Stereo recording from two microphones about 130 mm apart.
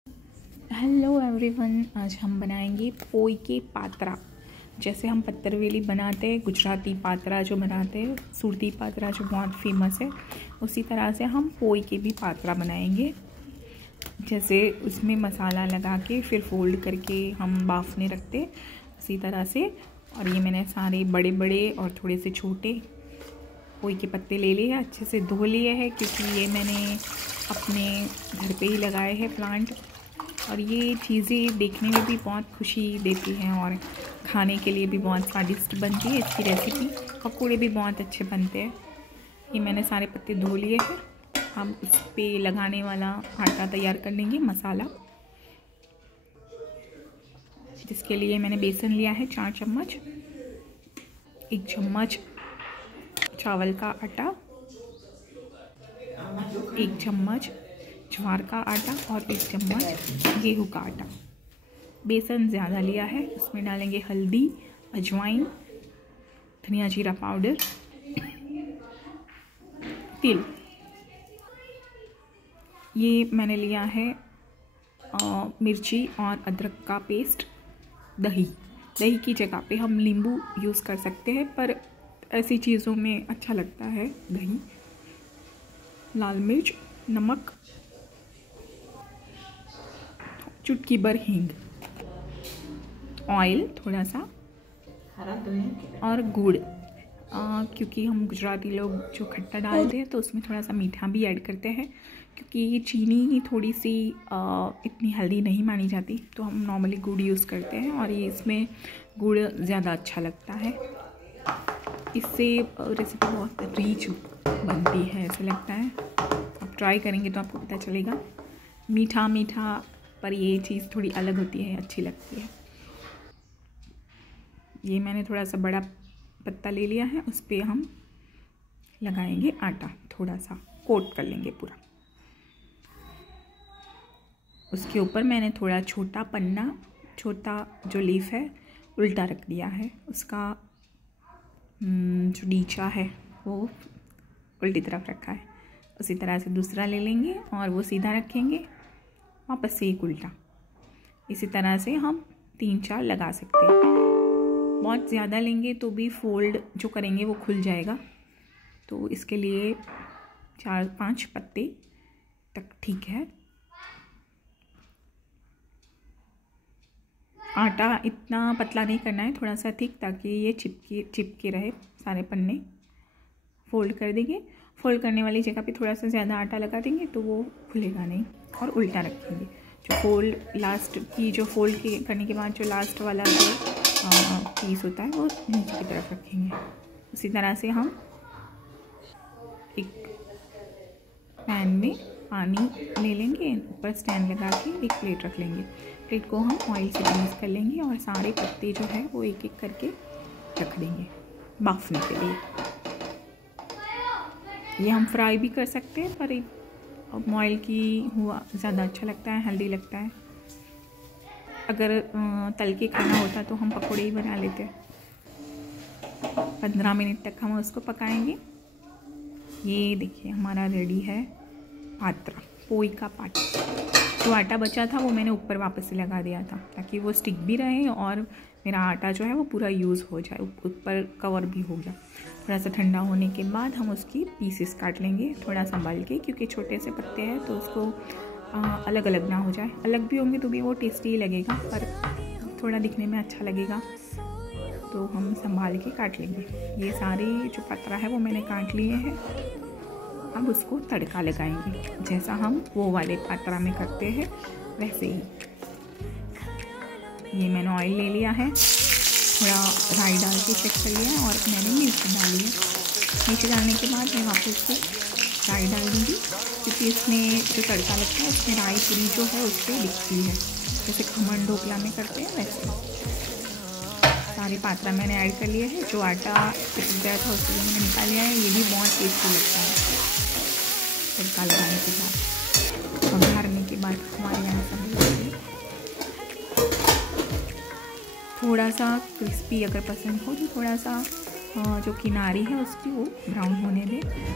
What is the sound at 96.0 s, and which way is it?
Speech, 10° left (ahead or behind).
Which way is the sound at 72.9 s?
20° left (ahead or behind).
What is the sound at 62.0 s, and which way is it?
A woman's voice, 15° left (ahead or behind).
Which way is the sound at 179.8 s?
20° left (ahead or behind).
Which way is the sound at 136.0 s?
20° left (ahead or behind).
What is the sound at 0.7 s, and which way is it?
A woman's voice, 20° left (ahead or behind).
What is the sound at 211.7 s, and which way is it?
Speech, 15° left (ahead or behind).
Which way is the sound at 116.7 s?
15° left (ahead or behind).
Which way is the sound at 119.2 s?
15° left (ahead or behind).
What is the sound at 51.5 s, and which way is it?
A woman's voice, 15° left (ahead or behind).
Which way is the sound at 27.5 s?
30° left (ahead or behind).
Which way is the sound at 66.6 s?
15° left (ahead or behind).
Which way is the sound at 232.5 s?
25° left (ahead or behind).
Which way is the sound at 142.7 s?
20° left (ahead or behind).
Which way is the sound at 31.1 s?
20° left (ahead or behind).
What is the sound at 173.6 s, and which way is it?
A woman's voice, 20° left (ahead or behind).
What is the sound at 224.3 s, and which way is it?
Speech, 15° left (ahead or behind).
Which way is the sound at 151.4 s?
20° left (ahead or behind).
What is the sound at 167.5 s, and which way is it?
A woman's voice, 20° left (ahead or behind).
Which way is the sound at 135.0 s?
10° left (ahead or behind).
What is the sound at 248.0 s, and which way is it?
Speech, centre (ahead or behind).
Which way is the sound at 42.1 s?
15° left (ahead or behind).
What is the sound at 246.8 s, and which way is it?
Speech, centre (ahead or behind).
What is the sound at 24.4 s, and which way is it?
Speech, 20° left (ahead or behind).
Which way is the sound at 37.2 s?
25° left (ahead or behind).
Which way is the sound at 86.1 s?
25° left (ahead or behind).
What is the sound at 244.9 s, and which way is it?
Speech, 25° left (ahead or behind).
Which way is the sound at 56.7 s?
15° left (ahead or behind).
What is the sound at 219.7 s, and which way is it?
Speech, 15° left (ahead or behind).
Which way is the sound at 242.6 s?
20° left (ahead or behind).